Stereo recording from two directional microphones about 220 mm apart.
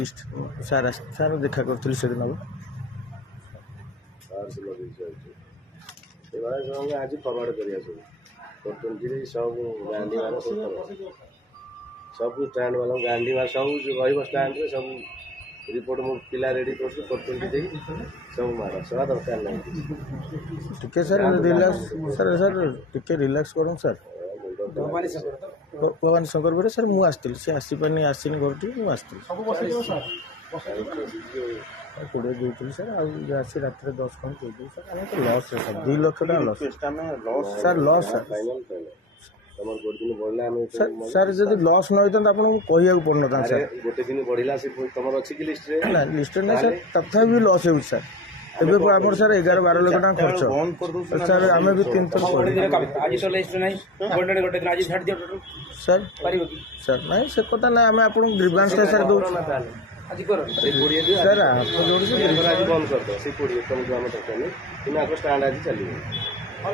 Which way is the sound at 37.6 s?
60° left (ahead or behind).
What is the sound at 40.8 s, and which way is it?
A man's voice, 55° left (ahead or behind).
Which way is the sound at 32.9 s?
60° left (ahead or behind).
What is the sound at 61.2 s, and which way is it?
Speech, 50° left (ahead or behind).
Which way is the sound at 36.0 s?
65° left (ahead or behind).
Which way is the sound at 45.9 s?
60° left (ahead or behind).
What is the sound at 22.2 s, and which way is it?
A man's voice, 60° left (ahead or behind).